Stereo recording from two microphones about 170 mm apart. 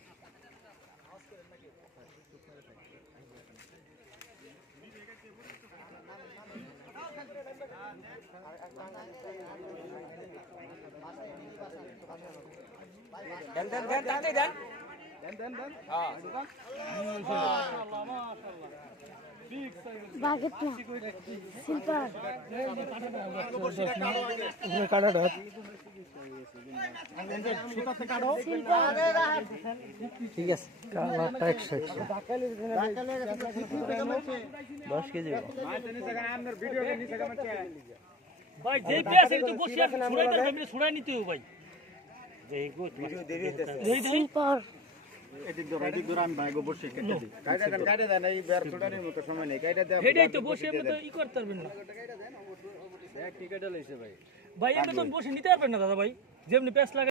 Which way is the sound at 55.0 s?
85° right.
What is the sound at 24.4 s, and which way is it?
Speech, 50° right (ahead or behind).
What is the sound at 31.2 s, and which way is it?
Speech, 25° right (ahead or behind).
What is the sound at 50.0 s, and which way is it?
A man's voice, 80° right.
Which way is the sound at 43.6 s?
40° right (ahead or behind).